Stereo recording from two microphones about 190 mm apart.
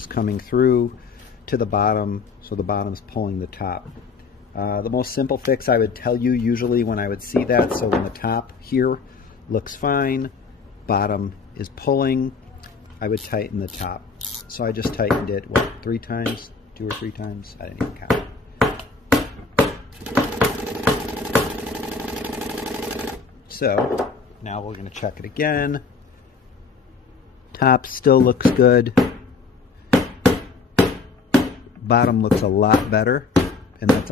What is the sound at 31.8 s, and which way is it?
Speech, 55° left (ahead or behind).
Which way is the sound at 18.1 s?
Centre (ahead or behind).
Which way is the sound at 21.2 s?
5° right (ahead or behind).